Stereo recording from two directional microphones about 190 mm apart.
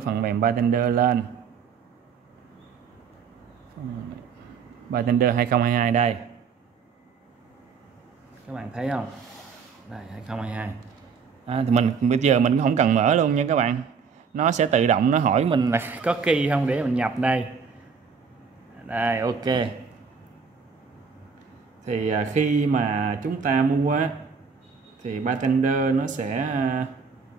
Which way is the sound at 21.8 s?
40° right (ahead or behind).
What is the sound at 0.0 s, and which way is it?
A man's voice, 50° right (ahead or behind).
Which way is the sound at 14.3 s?
40° right (ahead or behind).